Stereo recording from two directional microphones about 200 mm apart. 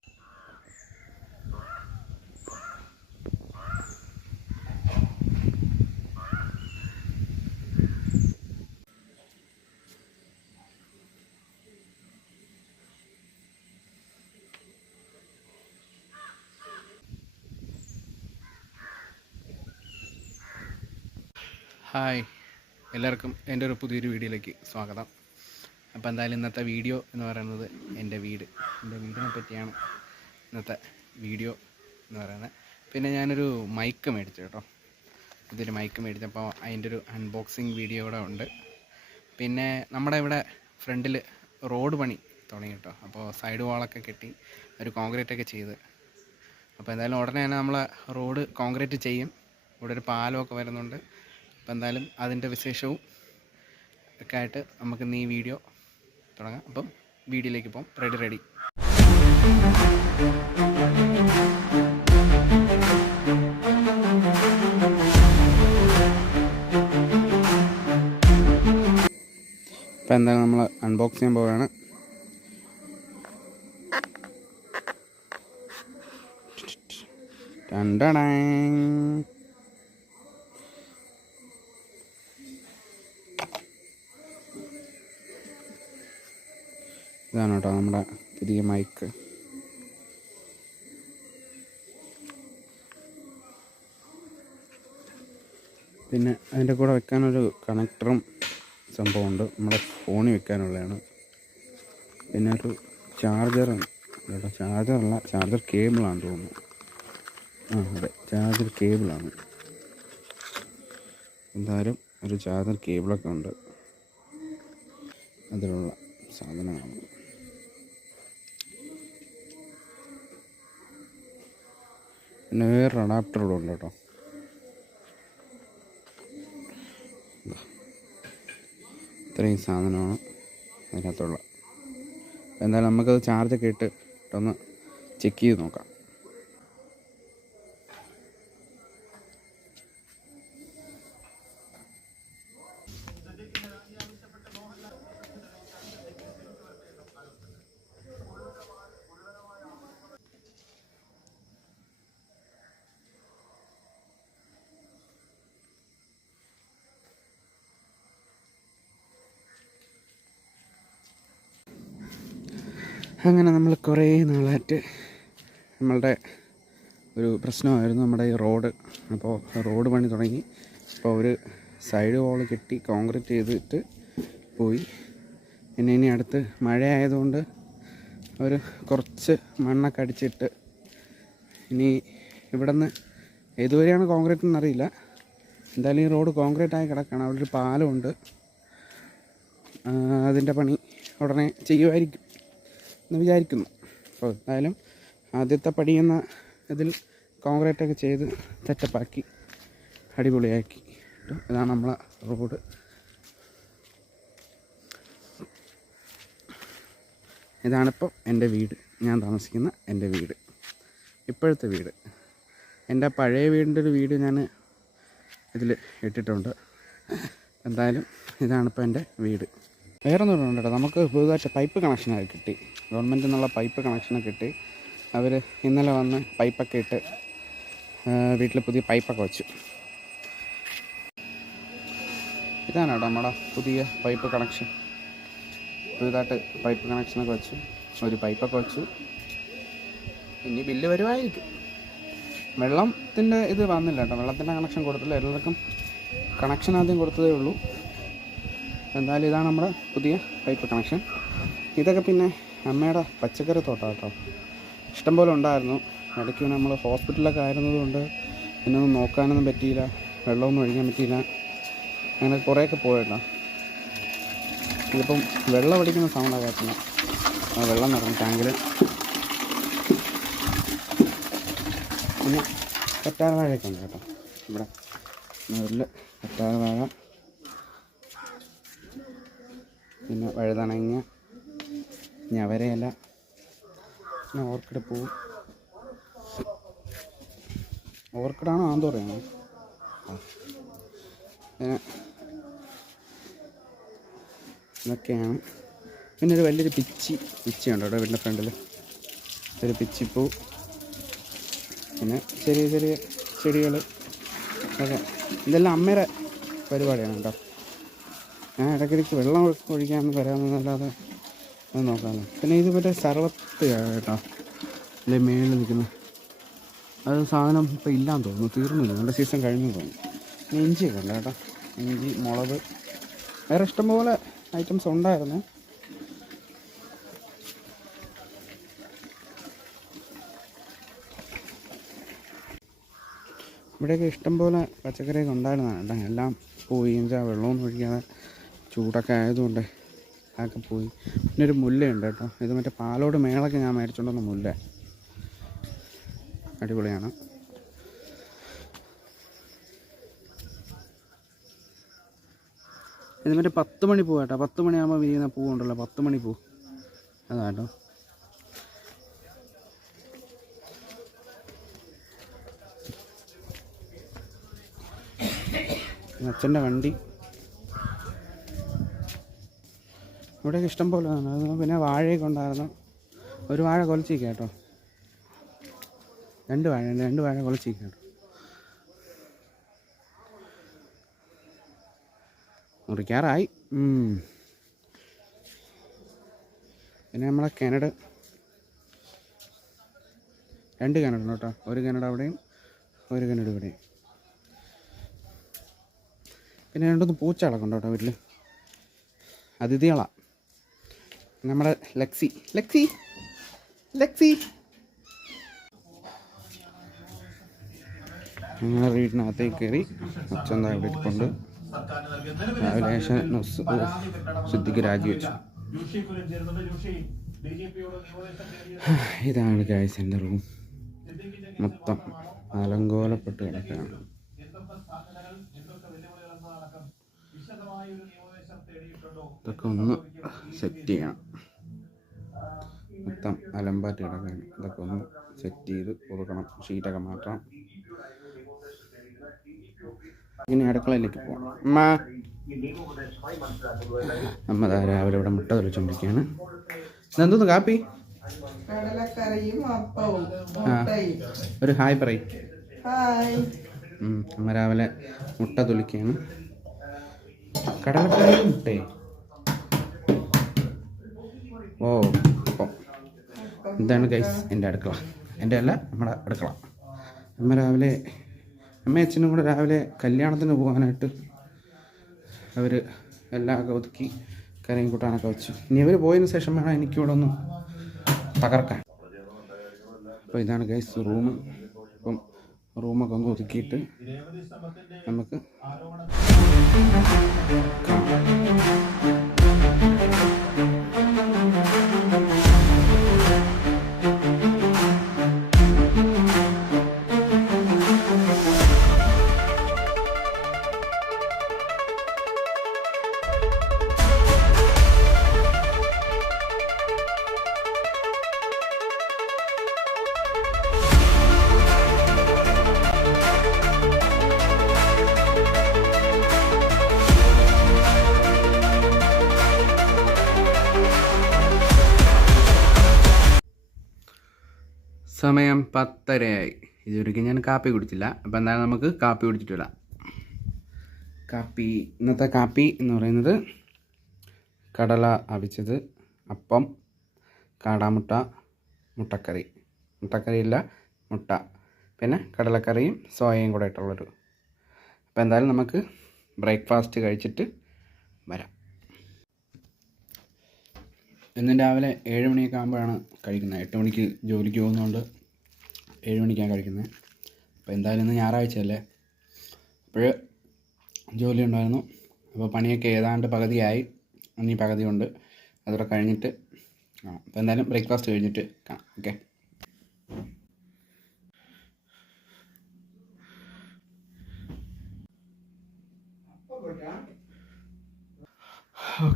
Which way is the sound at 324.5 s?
5° left (ahead or behind).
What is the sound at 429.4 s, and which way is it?
Speech, 5° right (ahead or behind).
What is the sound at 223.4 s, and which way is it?
Speech, 5° left (ahead or behind).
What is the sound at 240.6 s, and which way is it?
Speech, centre (ahead or behind).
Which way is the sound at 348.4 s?
Centre (ahead or behind).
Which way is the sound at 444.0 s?
5° left (ahead or behind).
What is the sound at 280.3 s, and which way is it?
Speech, centre (ahead or behind).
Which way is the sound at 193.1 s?
15° right (ahead or behind).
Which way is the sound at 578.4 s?
Centre (ahead or behind).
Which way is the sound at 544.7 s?
Centre (ahead or behind).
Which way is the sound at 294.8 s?
Centre (ahead or behind).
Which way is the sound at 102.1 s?
10° left (ahead or behind).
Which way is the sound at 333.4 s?
Centre (ahead or behind).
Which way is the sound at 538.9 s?
Centre (ahead or behind).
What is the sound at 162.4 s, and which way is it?
Speech, centre (ahead or behind).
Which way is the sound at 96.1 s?
5° left (ahead or behind).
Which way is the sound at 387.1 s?
Centre (ahead or behind).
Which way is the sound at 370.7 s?
5° left (ahead or behind).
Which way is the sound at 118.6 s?
5° left (ahead or behind).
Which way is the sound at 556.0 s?
5° left (ahead or behind).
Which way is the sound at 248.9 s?
Centre (ahead or behind).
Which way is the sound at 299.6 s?
Centre (ahead or behind).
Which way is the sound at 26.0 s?
5° right (ahead or behind).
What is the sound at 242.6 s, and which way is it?
Speech, centre (ahead or behind).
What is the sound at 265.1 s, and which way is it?
Speech, 5° right (ahead or behind).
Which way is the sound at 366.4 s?
Centre (ahead or behind).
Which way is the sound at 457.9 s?
5° right (ahead or behind).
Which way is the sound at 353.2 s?
10° left (ahead or behind).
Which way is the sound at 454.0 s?
Centre (ahead or behind).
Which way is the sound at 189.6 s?
5° left (ahead or behind).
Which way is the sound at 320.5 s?
Centre (ahead or behind).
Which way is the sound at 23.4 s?
5° right (ahead or behind).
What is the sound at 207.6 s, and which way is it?
Speech, centre (ahead or behind).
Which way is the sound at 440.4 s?
Centre (ahead or behind).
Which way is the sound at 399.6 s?
5° left (ahead or behind).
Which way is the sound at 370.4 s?
Centre (ahead or behind).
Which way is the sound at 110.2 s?
Centre (ahead or behind).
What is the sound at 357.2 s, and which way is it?
Speech, 5° left (ahead or behind).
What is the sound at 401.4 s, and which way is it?
Speech, centre (ahead or behind).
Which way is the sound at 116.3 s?
20° left (ahead or behind).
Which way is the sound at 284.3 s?
Centre (ahead or behind).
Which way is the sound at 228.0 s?
Centre (ahead or behind).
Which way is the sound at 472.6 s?
5° right (ahead or behind).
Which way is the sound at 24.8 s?
15° right (ahead or behind).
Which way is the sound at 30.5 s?
10° right (ahead or behind).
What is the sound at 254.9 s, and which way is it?
Speech, centre (ahead or behind).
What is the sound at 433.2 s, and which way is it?
Speech, centre (ahead or behind).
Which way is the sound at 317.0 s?
5° right (ahead or behind).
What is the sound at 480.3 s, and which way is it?
Speech, 5° left (ahead or behind).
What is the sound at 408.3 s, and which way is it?
Speech, 5° right (ahead or behind).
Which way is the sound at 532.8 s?
5° left (ahead or behind).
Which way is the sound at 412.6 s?
5° left (ahead or behind).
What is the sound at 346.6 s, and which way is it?
Speech, centre (ahead or behind).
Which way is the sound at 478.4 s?
5° left (ahead or behind).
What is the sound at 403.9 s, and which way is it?
Speech, centre (ahead or behind).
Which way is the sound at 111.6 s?
Centre (ahead or behind).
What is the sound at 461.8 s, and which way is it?
Music, 10° right (ahead or behind).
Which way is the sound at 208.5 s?
Centre (ahead or behind).